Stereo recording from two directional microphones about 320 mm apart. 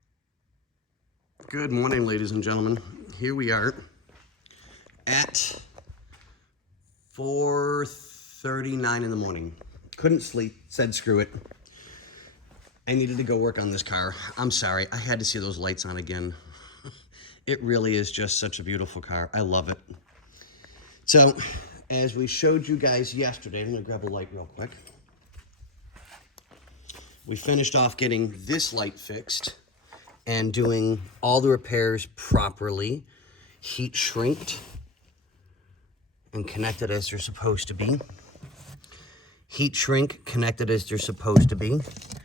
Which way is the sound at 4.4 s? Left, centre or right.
Centre.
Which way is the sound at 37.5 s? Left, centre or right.
Centre.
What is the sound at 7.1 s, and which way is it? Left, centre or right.
Speech, centre.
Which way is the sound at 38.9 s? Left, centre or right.
Centre.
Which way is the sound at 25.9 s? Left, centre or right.
Centre.